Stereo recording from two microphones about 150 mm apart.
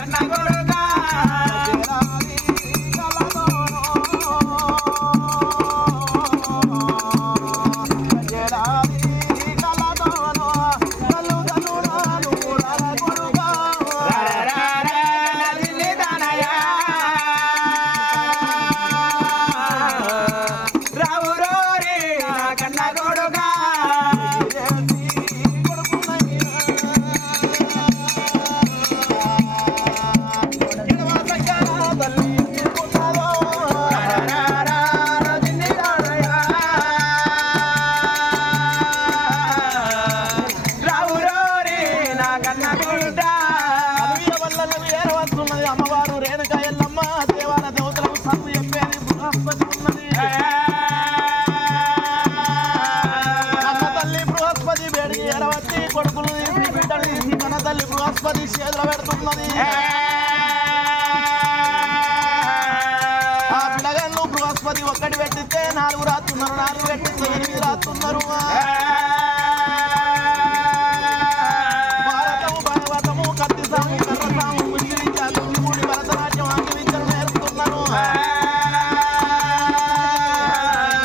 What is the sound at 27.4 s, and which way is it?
Music, 75° left (ahead or behind).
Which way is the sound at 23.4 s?
Centre (ahead or behind).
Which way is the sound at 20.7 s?
5° left (ahead or behind).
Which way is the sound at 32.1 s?
20° left (ahead or behind).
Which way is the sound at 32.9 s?
5° right (ahead or behind).